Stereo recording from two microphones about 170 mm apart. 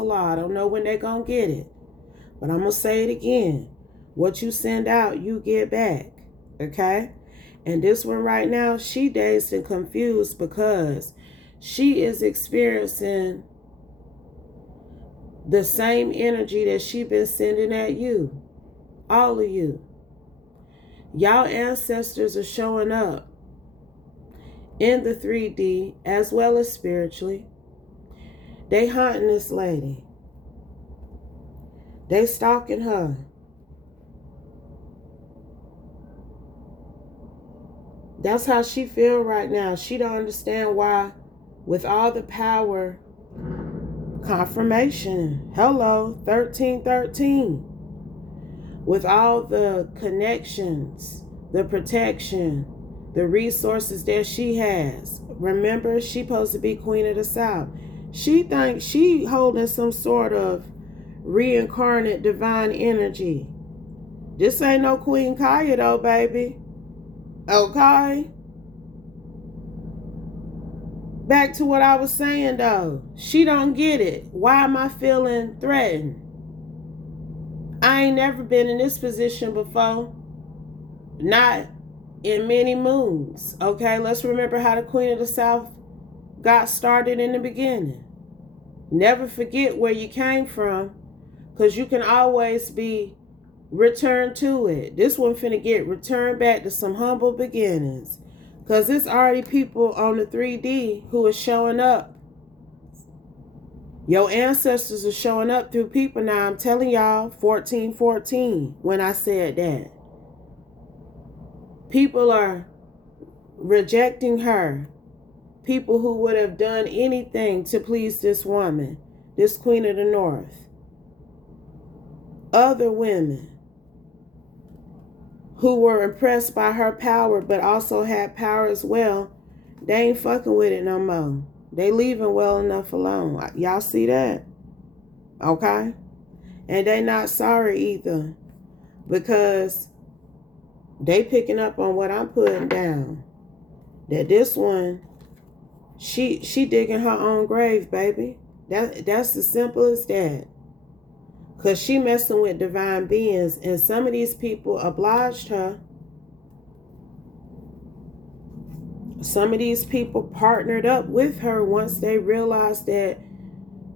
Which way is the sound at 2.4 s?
70° right (ahead or behind).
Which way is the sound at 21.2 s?
75° right (ahead or behind).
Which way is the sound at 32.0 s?
55° right (ahead or behind).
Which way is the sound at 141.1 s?
55° right (ahead or behind).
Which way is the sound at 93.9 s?
90° right.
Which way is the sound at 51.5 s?
70° right (ahead or behind).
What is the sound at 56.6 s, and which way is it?
Speech, 75° right (ahead or behind).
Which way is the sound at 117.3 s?
75° right (ahead or behind).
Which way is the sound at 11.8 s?
90° right.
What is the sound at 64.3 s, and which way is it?
Speech, 60° right (ahead or behind).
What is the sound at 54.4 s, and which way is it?
Speech, 65° right (ahead or behind).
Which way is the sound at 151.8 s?
60° right (ahead or behind).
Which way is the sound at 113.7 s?
65° right (ahead or behind).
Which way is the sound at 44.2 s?
55° right (ahead or behind).